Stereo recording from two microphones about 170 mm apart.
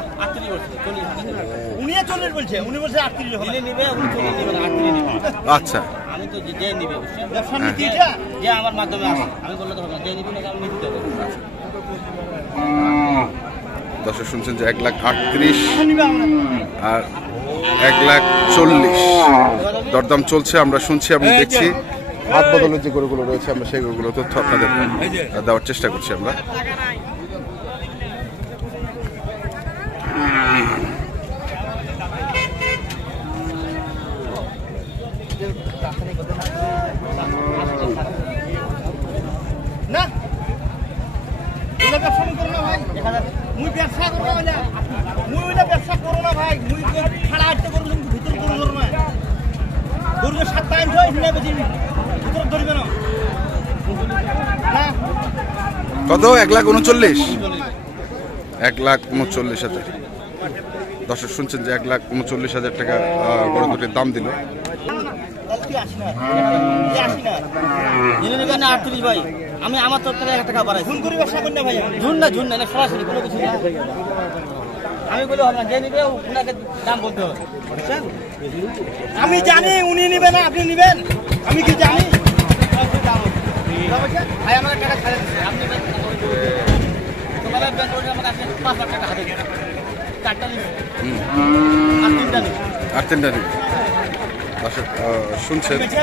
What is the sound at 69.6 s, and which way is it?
A man's voice, 45° right (ahead or behind).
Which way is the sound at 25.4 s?
5° right (ahead or behind).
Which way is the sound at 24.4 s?
70° right (ahead or behind).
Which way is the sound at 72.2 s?
35° right (ahead or behind).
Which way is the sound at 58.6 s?
Centre (ahead or behind).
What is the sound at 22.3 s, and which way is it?
A man's voice, 25° right (ahead or behind).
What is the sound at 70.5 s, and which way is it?
Speech, 15° right (ahead or behind).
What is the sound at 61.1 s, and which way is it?
A man's voice, centre (ahead or behind).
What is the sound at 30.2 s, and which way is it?
Livestock, 65° right (ahead or behind).